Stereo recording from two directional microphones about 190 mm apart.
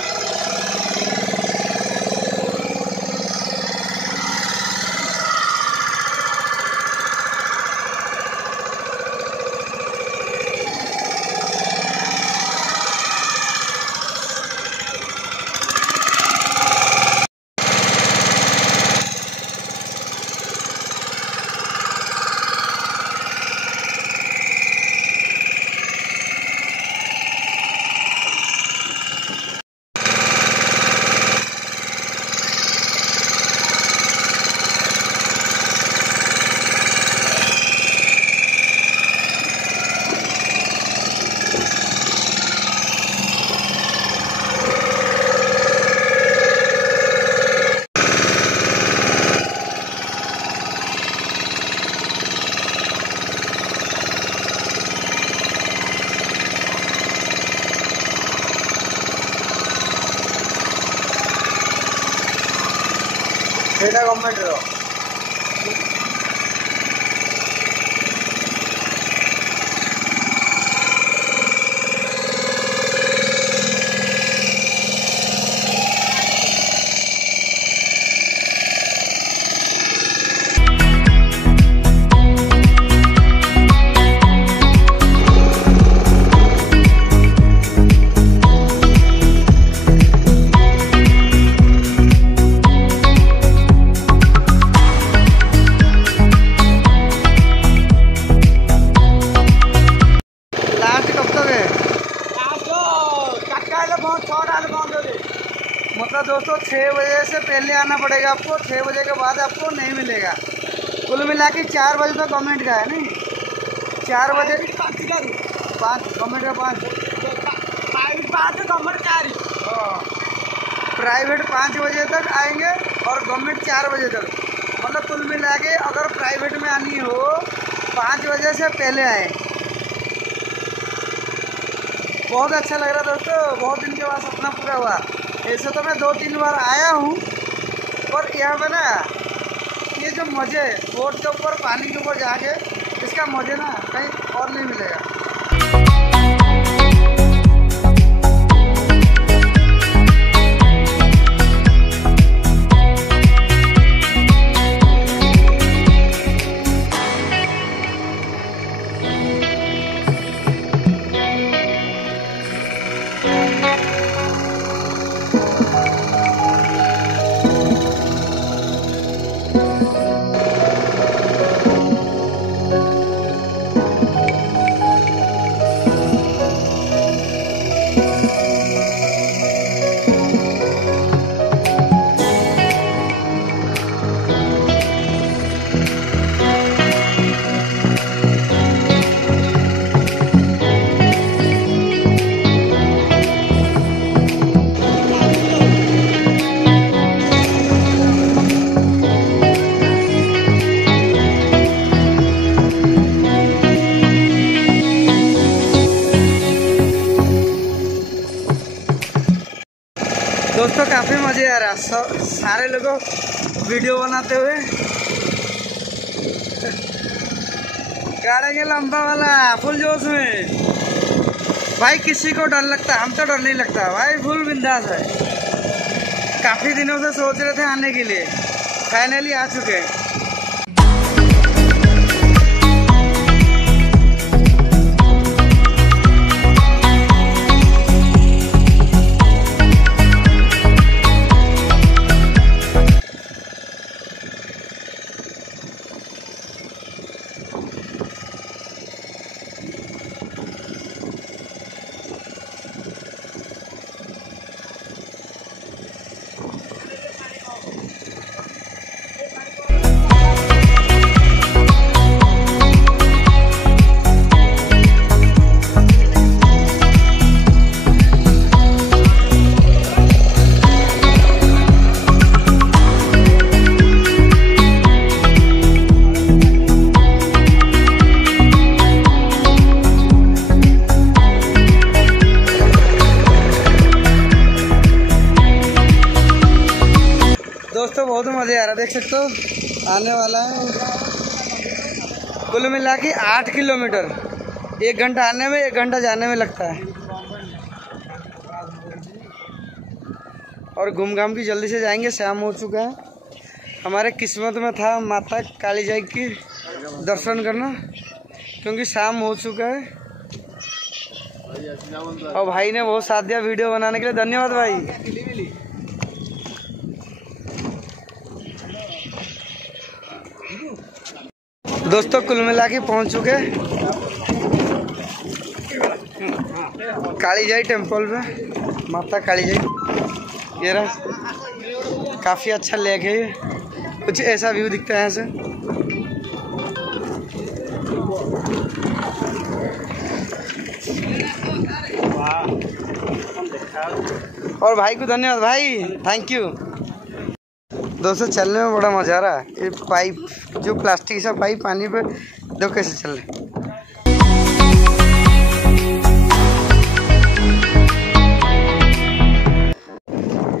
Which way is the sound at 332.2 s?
5° right (ahead or behind).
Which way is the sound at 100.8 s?
Centre (ahead or behind).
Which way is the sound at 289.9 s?
35° right (ahead or behind).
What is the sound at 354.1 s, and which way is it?
Music, centre (ahead or behind).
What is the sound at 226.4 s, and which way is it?
Speech, centre (ahead or behind).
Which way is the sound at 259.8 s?
Centre (ahead or behind).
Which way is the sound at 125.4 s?
Centre (ahead or behind).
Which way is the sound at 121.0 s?
5° right (ahead or behind).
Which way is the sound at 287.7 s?
5° right (ahead or behind).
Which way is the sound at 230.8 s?
Centre (ahead or behind).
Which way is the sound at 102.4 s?
30° right (ahead or behind).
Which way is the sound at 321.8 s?
Centre (ahead or behind).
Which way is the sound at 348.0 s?
Centre (ahead or behind).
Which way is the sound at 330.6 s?
5° right (ahead or behind).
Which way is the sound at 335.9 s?
25° right (ahead or behind).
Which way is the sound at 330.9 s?
20° right (ahead or behind).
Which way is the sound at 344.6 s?
10° left (ahead or behind).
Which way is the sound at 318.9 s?
45° right (ahead or behind).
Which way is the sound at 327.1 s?
5° right (ahead or behind).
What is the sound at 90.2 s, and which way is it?
Music, centre (ahead or behind).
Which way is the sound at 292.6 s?
Centre (ahead or behind).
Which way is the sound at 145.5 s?
Centre (ahead or behind).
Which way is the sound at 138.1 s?
10° right (ahead or behind).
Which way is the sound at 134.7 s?
5° right (ahead or behind).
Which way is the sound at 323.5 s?
40° right (ahead or behind).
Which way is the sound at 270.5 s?
Centre (ahead or behind).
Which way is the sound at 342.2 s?
50° right (ahead or behind).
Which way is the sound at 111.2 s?
5° right (ahead or behind).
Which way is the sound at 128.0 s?
5° right (ahead or behind).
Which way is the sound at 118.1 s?
25° right (ahead or behind).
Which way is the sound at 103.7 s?
15° right (ahead or behind).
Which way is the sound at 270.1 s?
Centre (ahead or behind).